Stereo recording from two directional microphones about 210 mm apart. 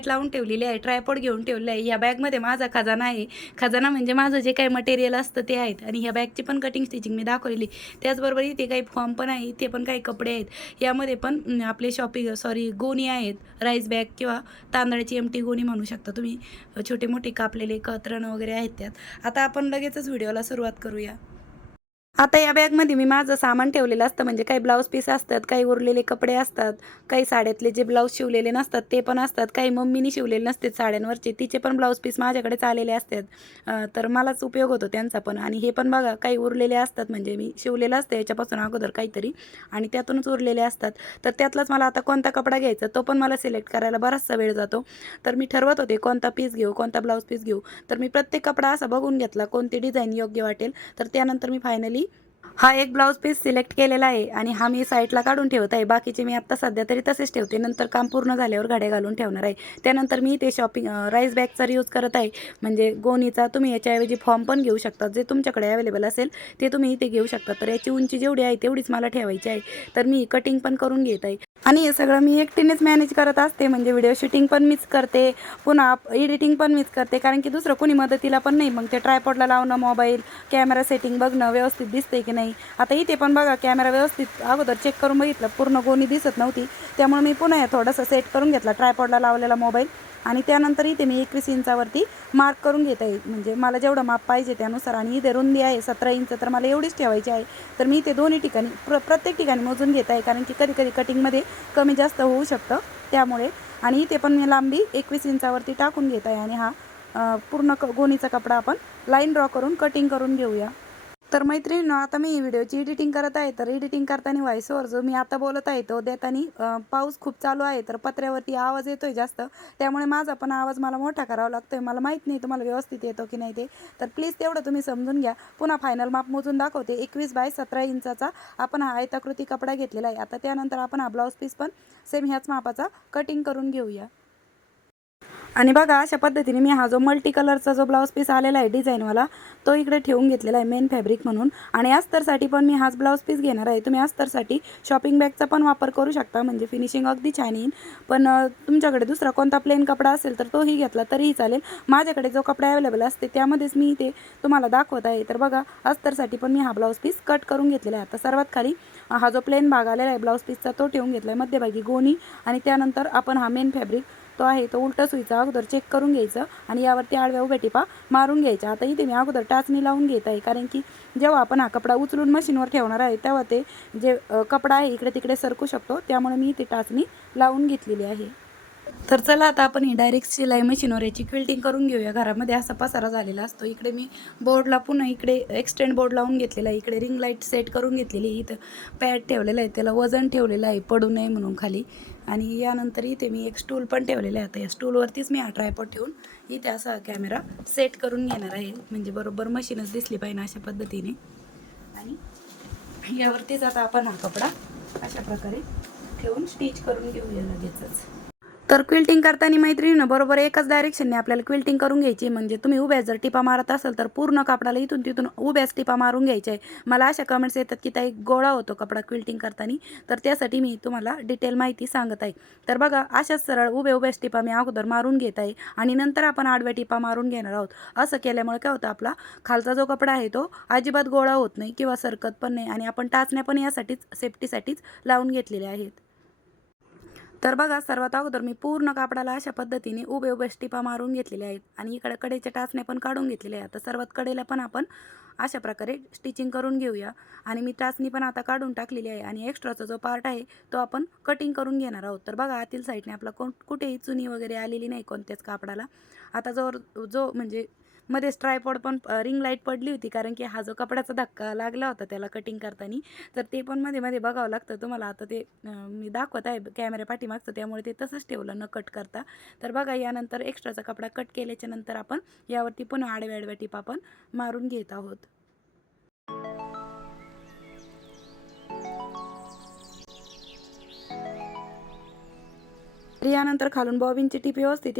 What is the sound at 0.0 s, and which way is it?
Speech, centre (ahead or behind).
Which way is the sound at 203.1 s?
40° left (ahead or behind).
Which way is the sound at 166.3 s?
15° left (ahead or behind).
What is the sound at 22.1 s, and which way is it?
Speech, 15° left (ahead or behind).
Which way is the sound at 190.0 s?
15° left (ahead or behind).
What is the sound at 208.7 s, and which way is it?
Speech, 15° left (ahead or behind).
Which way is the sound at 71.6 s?
15° left (ahead or behind).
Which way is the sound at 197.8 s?
Centre (ahead or behind).